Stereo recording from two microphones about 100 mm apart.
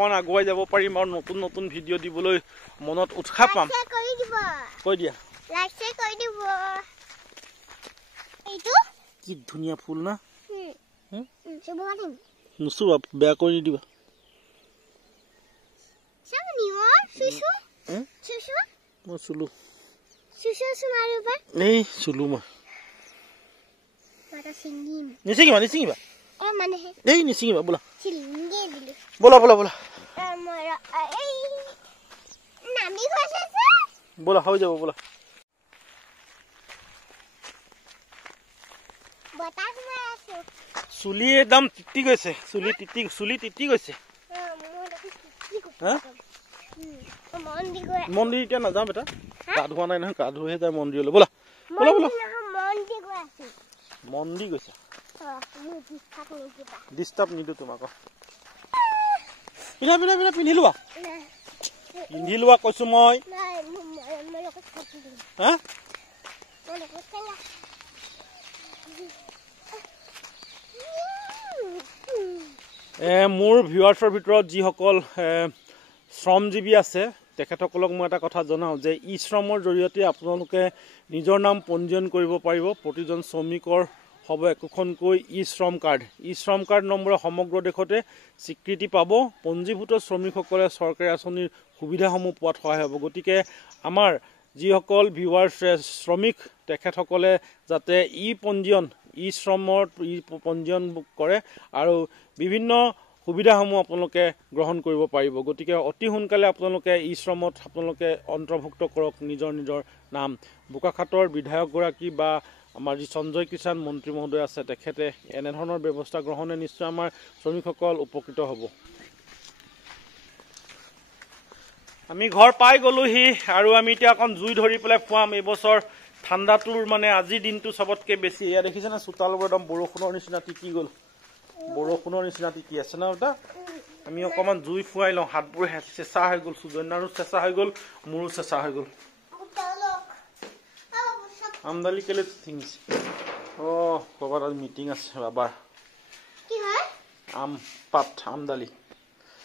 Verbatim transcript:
আগুৱাই যাব পাৰিম আৰু নতুন নতুন ভিডিঅ' দিবলৈ মনত উৎসাহ পাম কৈ দিয়া লাইক শেয়াৰ কৰি দিব এইটো কি ধুনীয়া ফুল না হুম শুভবা দিম নুসুবা বেয়া কৰি দিবা সামনি ও সুসু হুম সুসু মই সুলু সুসু সুমাৰুবা এই সুলু মই মাটা সিংগিম নিসিংবা নিসিংবা এ মানে এই নিসিংবা বলা সিংগে দিলে বলা বলা বলা আমরা এই নামি গছেছে বলা হৈ যাব বলা বতাস মাই আছে সুলি একদম টিটি গৈছে সুলি টিটি সুলি টিটি গৈছে হ্যাঁ মন্দির গৈ মন্দির এতিয়া না যাম বেটা গা ধোৱা নাই নহয় গা ধোহে যায় মন্দিৰলৈ বলা বলা বলা মন্দিৰ গৈ আছে মন্দিৰ গৈছে ডিস্টার্ব নিদো তোমাক পিনা পিনা পিনা পিন্ধি লোৱা পিন্ধি লোৱা কৈছো মই হা এ মোৰ ভিউয়াৰ্ছৰ ভিতৰত যি সকল শ্ৰমজীৱী আছে তেখেতসকলক মই এটা কথা জনাও যে ই শ্ৰমৰ জৰিয়তে আপোনালোকে নিজৰ নাম পঞ্জীয়ন কৰিব পাৰিব প্ৰতিজন শ্ৰমিকৰ হ'ব একোখনকৈ ই শ্ৰম কাৰ্ড ই শ্ৰম কাৰ্ড নম্বৰ সমগ্ৰ দেশতে স্বীকৃতি পাব পঞ্জীভূত শ্ৰমিকসকলে চৰকাৰী আঁচনিৰ সুবিধাসমূহ পোৱাত সহায় হ'ব গতিকে আমাৰ যিসকল ভিউয়াৰ্ছ শ্ৰমিক তেখেতসকলে যাতে ই পঞ্জীয়ন ই শ্ৰমৰ ই পঞ্জীয়ন কৰে আৰু বিভিন্ন সুবিধাসমূহ আপোনালোকে গ্ৰহণ কৰিব পাৰিব গতিকে অতি সোনকালে আপোনালোকে ই শ্ৰমত আপোনালোকে অন্তৰ্ভুক্ত কৰক নিজৰ নিজৰ নাম বোকাখাটৰ বিধায়কগৰাকী বা আমাৰ যি সঞ্জয় কিষাণ মন্ত্ৰী মহোদয় আছে তেখেতে এনে ধৰণৰ ব্যৱস্থা গ্ৰহণে নিশ্চয় আমাৰ শ্ৰমিকসকল উপকৃত হ'ব আমি ঘৰ পাই গলোহি আৰু আমি এতিয়া অকণ জুই ধৰি পেলাই ফুৱাম এই বছৰ ঠাণ্ডাটোৰ মানে আজি দিনটো সবতকে বেছি ইয়া দেখিছে না সুতালবোৰ একদম বৰষুণৰ নিচিনা টিকি গল বৰষুণৰ নিচিনা টিকি আছে না এটা আমি অকমান জুই ফুৱাই লওঁ হাতবোৰ চেঁচা হৈ গল সুজন্যাৰো চেঁচা হৈ গল মোৰো চেঁচা হৈ গল আমদালি কেলে থিংস ও কবাৰ মিটিং আছে বাবা কি হয় আম পাত আমদালি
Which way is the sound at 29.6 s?
5° right (ahead or behind).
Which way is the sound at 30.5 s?
5° right (ahead or behind).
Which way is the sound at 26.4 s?
90° right.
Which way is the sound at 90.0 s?
25° left (ahead or behind).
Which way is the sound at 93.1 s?
15° left (ahead or behind).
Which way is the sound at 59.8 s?
75° left (ahead or behind).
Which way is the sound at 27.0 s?
50° right (ahead or behind).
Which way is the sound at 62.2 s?
80° left.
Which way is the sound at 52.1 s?
20° left (ahead or behind).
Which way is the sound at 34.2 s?
25° left (ahead or behind).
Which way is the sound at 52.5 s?
5° left (ahead or behind).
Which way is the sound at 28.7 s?
35° right (ahead or behind).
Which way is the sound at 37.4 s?
25° left (ahead or behind).